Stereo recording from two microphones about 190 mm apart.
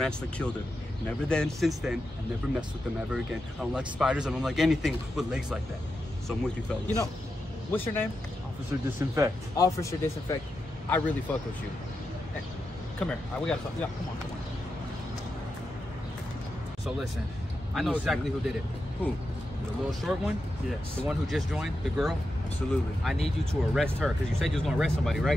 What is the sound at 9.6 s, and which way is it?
Speech, 15° left (ahead or behind).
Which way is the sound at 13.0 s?
5° left (ahead or behind).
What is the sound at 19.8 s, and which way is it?
Speech, centre (ahead or behind).